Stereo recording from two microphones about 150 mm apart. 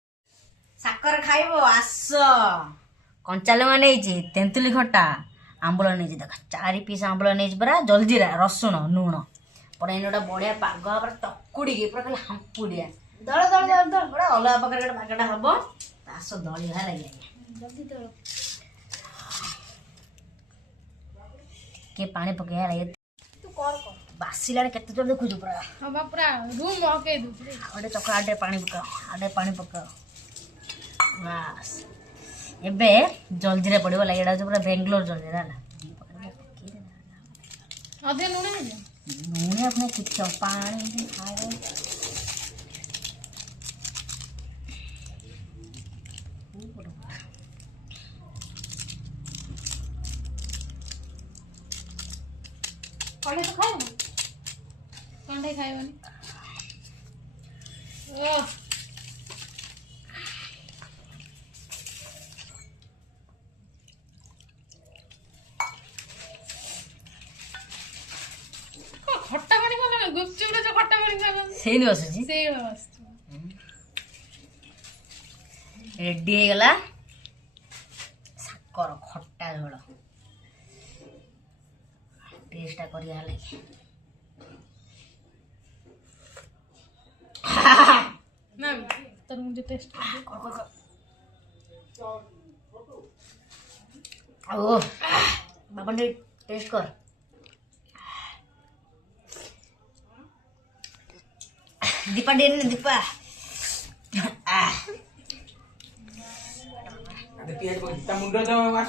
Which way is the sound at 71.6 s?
Centre (ahead or behind).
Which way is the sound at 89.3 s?
35° right (ahead or behind).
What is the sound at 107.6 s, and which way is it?
Speech, 15° left (ahead or behind).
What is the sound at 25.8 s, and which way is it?
A woman's voice, 65° right (ahead or behind).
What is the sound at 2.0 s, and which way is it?
A woman's voice, 25° right (ahead or behind).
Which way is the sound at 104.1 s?
15° right (ahead or behind).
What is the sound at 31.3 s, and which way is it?
A woman's voice, 5° right (ahead or behind).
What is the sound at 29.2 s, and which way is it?
A woman's voice, 20° right (ahead or behind).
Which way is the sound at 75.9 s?
Centre (ahead or behind).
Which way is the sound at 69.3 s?
65° right (ahead or behind).